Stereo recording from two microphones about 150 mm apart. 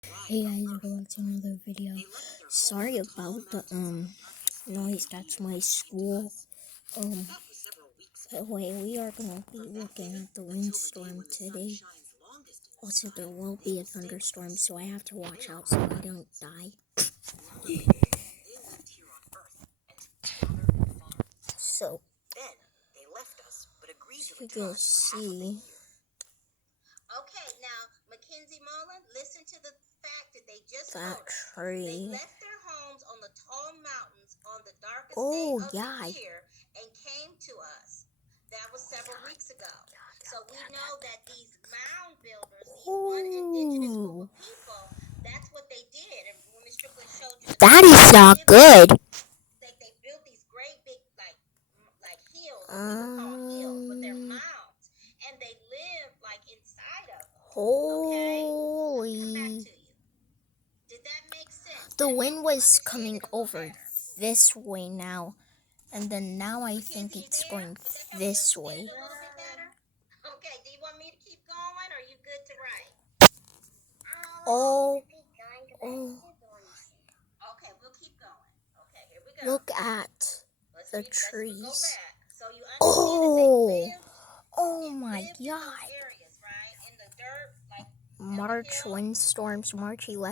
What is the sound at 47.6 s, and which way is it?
Speech, 50° left (ahead or behind).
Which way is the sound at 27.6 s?
55° right (ahead or behind).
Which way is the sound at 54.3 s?
40° right (ahead or behind).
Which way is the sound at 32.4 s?
50° right (ahead or behind).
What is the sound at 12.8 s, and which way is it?
A woman's voice, 25° left (ahead or behind).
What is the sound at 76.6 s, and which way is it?
Whispering, 15° left (ahead or behind).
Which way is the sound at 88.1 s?
15° left (ahead or behind).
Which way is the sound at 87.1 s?
50° right (ahead or behind).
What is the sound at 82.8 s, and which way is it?
Speech, 20° left (ahead or behind).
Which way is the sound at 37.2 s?
50° right (ahead or behind).